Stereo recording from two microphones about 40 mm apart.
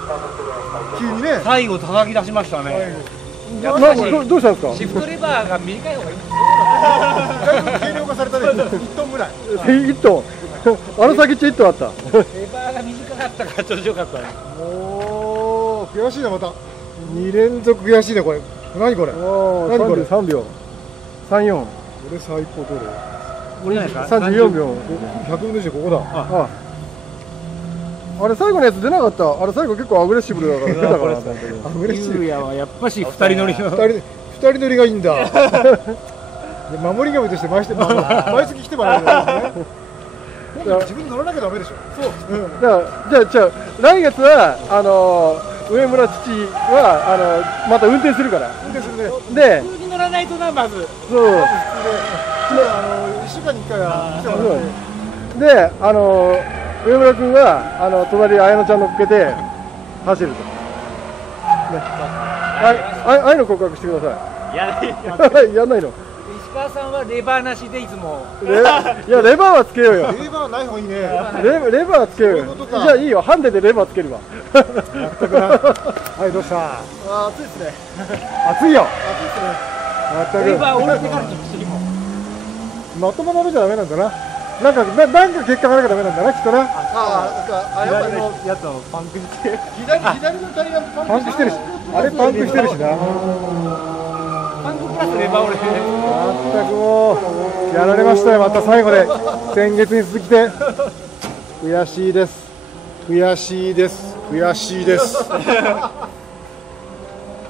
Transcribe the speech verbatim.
急にね。最後叩き出しましたね。やっぱりどうしたんですか。シフトレバーが短い方がいい。だいぶ軽量化されたね。いちトンぐらい。いちトン。あの先っちょいちトンあった。レバーが短かったから調子良かった。もう悔しいなまた。に連続悔しいねこれ。何これ。何これ。さんびょう。さんじゅうよん。これ最高どれ。これじゃないですか。さんじゅうよんびょう。ひゃくぶんのいちここだ。ああれ最後のやつ出なかった。あれ最後結構アグレッシブだから出たから。アグレッシブやはやっぱしふたり乗りの。ふたり乗りがいいんだ。守り神として毎月来てもらえるんですね。自分で乗らなきゃダメでしょ。そう。じゃあじゃあじゃあ来月はあの上村父はあのまた運転するから。運転するね。で普通に乗らないとなまず。そう。あの一週間に一回は来てもらって。であの上村君はあの隣綾乃ちゃん乗っけて走ると。ね。あ愛の告白してください。やらないの。石川さんはレバーなしでいつも。いやレバーはつけようよ。レバーない方がいいね。レバーつけようよ。じゃあいいよ。ハンデでレバーつけるわ。全くな。はいどうした。あ暑いですね。暑いよ。暑いですね。全く。レバー降りてから一緒にも。まともなのじゃダメなんだな。なんかななんか結果がなきゃダメなんだなきっとな。ああ左のやつをパンクして。左左のタイヤパンクしてるし。あれパンクしてるしな。パンクプラスレバー俺。全くもうやられましたよまた最後で先月に続きて悔しいです悔しいです悔しいです。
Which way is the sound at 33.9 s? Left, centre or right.
Centre.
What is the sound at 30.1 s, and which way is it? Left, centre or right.
A man's voice, left.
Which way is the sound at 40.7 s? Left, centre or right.
Left.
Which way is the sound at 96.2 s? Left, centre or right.
Centre.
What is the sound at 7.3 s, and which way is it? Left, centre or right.
Speech, centre.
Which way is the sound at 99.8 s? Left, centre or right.
Left.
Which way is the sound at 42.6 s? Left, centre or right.
Centre.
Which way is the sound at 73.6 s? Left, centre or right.
Left.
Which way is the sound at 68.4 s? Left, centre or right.
Centre.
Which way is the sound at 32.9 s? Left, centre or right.
Left.